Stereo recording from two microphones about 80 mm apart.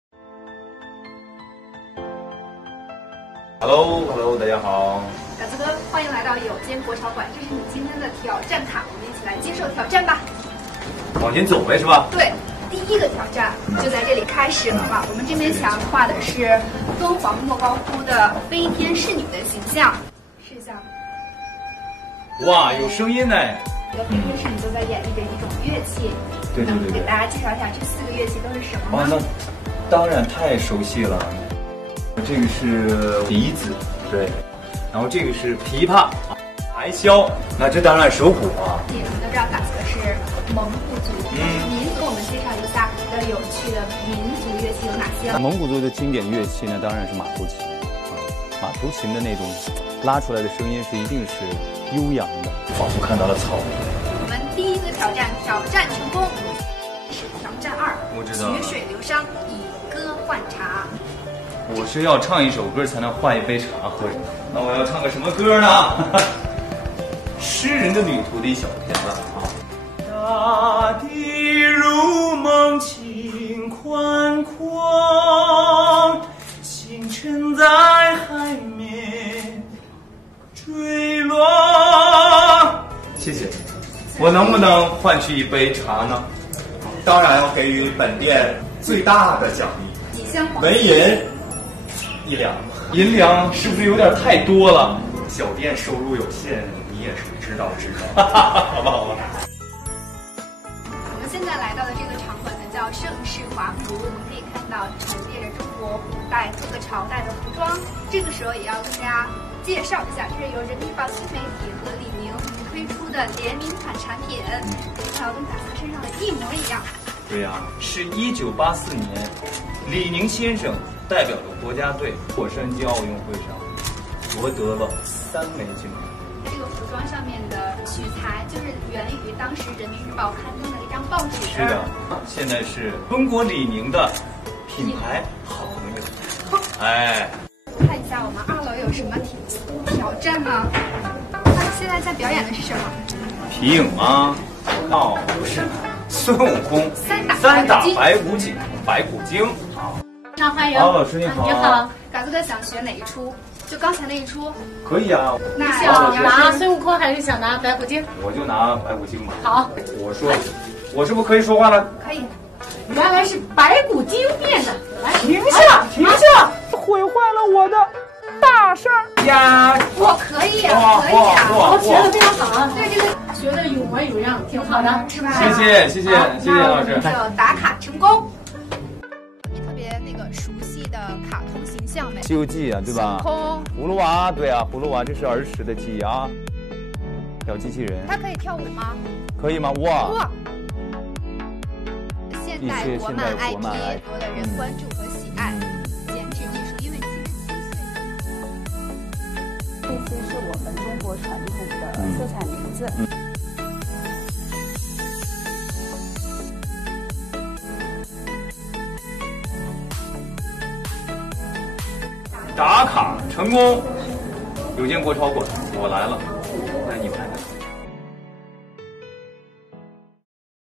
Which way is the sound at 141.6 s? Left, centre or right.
Centre.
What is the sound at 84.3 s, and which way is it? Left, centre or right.
A man's voice, right.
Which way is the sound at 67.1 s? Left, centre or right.
Centre.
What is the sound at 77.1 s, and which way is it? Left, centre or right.
Female singing, centre.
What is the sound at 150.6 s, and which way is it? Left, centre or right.
A woman's voice, centre.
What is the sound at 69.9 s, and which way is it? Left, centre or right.
Music, centre.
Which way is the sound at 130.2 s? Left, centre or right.
Centre.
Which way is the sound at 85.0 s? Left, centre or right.
Centre.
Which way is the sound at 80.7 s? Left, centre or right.
Centre.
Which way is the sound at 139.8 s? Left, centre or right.
Centre.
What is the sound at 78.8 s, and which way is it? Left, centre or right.
Music, centre.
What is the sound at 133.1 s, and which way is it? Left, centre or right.
A woman's voice, centre.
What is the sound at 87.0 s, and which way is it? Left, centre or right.
Speech, right.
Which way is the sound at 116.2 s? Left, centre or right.
Centre.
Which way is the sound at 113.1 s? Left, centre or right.
Centre.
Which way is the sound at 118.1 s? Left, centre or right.
Centre.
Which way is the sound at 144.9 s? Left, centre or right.
Centre.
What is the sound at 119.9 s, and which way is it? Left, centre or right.
A man's voice, centre.